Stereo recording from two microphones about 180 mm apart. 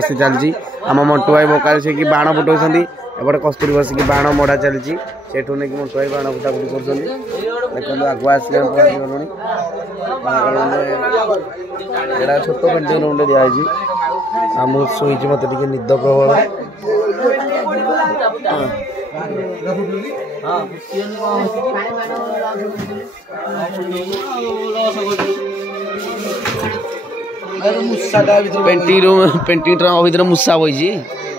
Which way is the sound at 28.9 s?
10° left (ahead or behind).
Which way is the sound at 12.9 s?
25° left (ahead or behind).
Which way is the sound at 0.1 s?
10° right (ahead or behind).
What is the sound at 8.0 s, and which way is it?
Speech, 10° left (ahead or behind).